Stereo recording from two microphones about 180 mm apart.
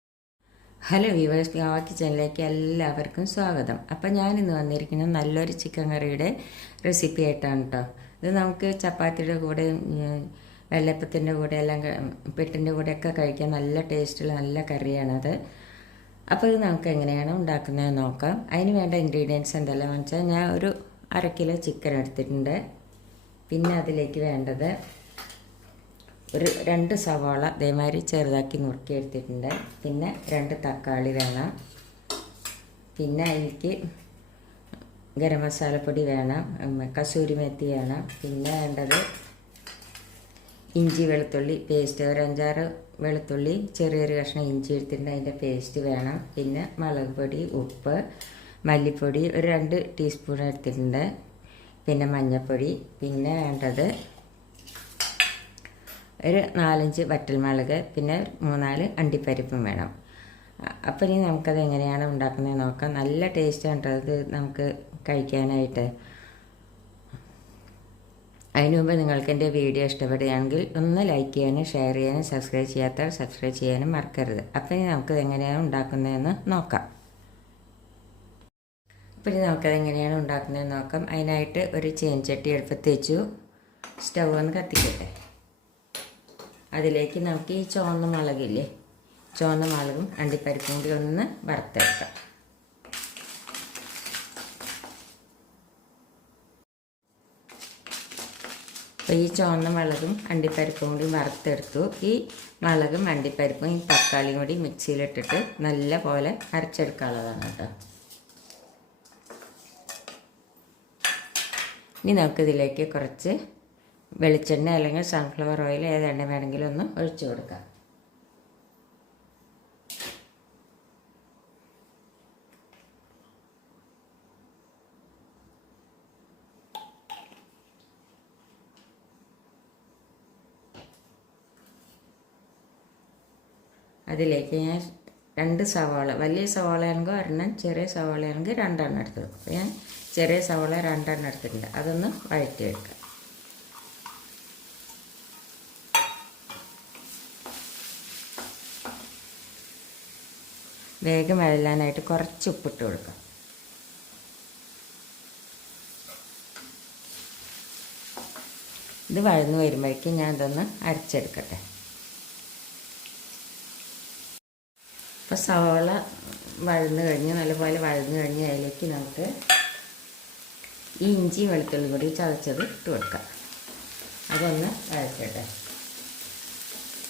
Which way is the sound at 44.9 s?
60° left (ahead or behind).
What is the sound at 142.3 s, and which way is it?
A woman's voice, 65° left (ahead or behind).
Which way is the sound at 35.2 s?
60° left (ahead or behind).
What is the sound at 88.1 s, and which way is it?
Speech, 65° left (ahead or behind).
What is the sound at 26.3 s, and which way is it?
Speech, 50° left (ahead or behind).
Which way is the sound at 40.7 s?
60° left (ahead or behind).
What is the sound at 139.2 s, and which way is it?
Speech, 75° left (ahead or behind).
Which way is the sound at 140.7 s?
65° left (ahead or behind).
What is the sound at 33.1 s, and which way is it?
Speech, 55° left (ahead or behind).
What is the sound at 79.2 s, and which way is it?
Speech, 50° left (ahead or behind).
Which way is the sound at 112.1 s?
50° left (ahead or behind).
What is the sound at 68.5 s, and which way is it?
Speech, 55° left (ahead or behind).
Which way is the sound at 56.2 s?
55° left (ahead or behind).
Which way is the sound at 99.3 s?
60° left (ahead or behind).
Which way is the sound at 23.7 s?
60° left (ahead or behind).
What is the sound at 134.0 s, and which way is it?
A woman's voice, 65° left (ahead or behind).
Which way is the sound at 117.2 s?
75° left (ahead or behind).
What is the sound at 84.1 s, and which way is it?
Speech, 65° left (ahead or behind).